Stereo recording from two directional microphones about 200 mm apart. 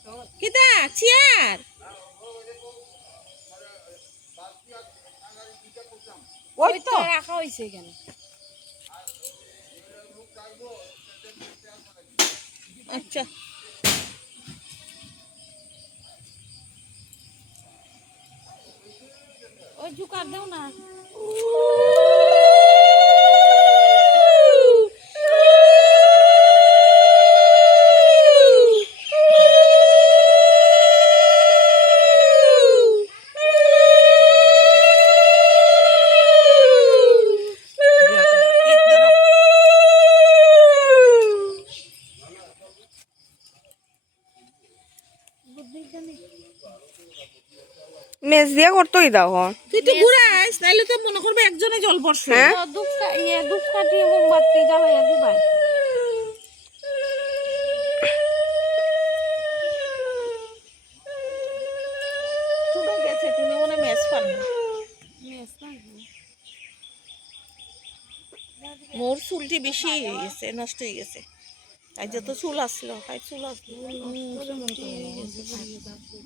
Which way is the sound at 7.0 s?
45° right (ahead or behind).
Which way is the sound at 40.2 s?
15° right (ahead or behind).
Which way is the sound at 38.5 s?
20° right (ahead or behind).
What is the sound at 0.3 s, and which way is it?
Speech, 50° right (ahead or behind).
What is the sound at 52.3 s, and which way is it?
Speech, 5° right (ahead or behind).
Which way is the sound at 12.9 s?
45° right (ahead or behind).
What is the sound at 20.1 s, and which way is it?
Speech, 45° right (ahead or behind).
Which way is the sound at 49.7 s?
50° right (ahead or behind).